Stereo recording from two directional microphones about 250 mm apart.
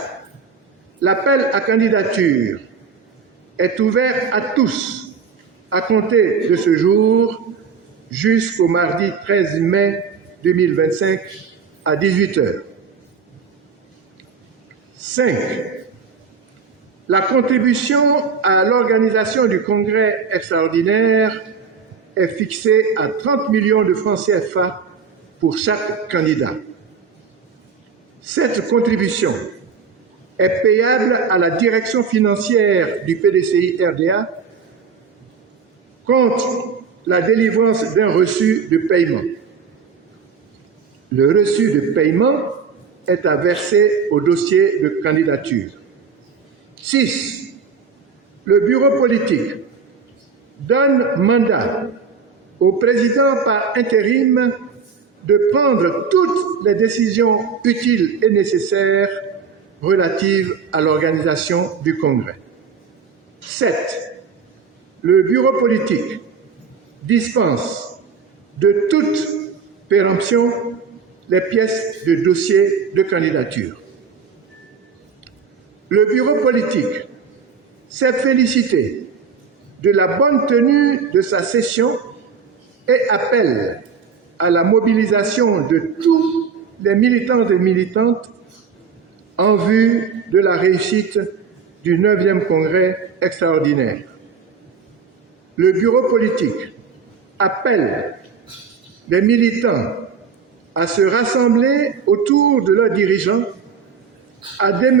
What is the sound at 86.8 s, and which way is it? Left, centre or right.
A man's voice, right.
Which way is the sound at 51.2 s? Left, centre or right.
Right.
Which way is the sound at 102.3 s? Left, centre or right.
Right.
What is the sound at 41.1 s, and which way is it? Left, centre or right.
A man's voice, right.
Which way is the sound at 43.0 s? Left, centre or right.
Right.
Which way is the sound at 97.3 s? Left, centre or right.
Right.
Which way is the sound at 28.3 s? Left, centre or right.
Right.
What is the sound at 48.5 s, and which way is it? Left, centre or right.
A man's voice, right.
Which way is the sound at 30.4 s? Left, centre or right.
Right.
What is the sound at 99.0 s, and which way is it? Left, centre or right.
A man's voice, right.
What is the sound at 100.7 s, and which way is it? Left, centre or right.
A man's voice, right.